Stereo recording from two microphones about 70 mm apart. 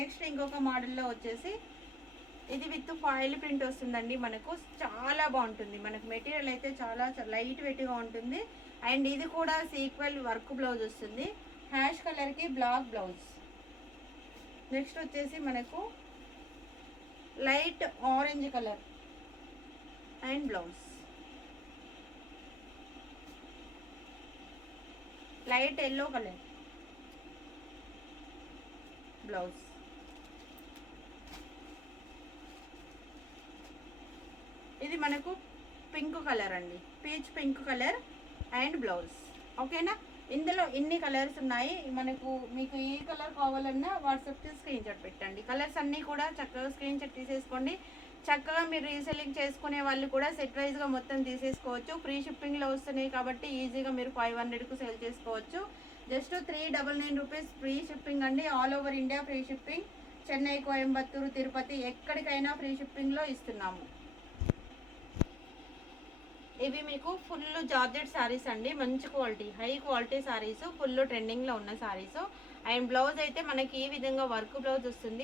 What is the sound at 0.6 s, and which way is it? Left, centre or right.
Speech, right.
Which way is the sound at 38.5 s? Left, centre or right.
Right.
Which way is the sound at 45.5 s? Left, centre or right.
Centre.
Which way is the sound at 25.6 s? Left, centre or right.
Right.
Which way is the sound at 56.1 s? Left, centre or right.
Right.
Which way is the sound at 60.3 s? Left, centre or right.
Right.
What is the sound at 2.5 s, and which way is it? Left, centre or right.
A woman's voice, right.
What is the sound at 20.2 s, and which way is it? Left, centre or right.
Speech, right.